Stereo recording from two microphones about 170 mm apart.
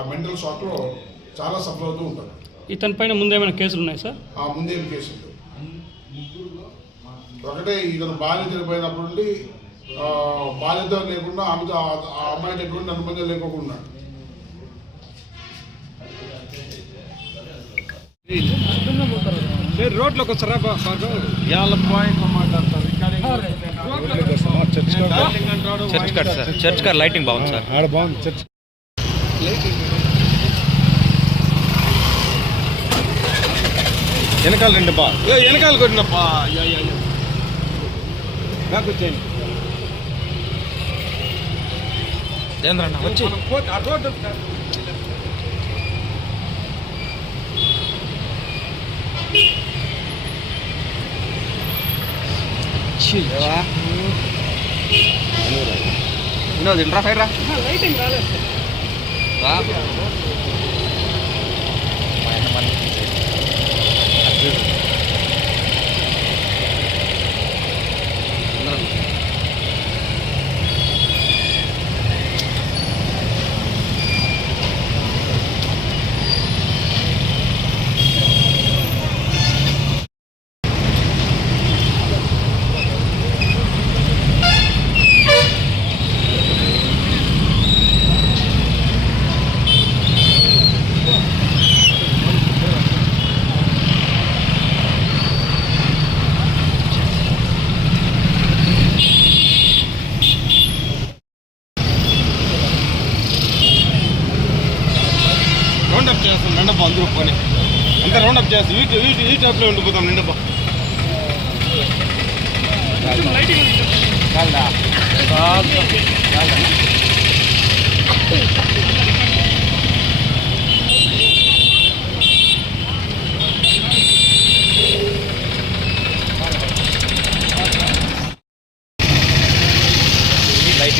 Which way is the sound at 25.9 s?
10° left (ahead or behind).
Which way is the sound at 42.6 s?
15° left (ahead or behind).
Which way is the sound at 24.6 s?
65° right (ahead or behind).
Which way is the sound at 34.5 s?
30° right (ahead or behind).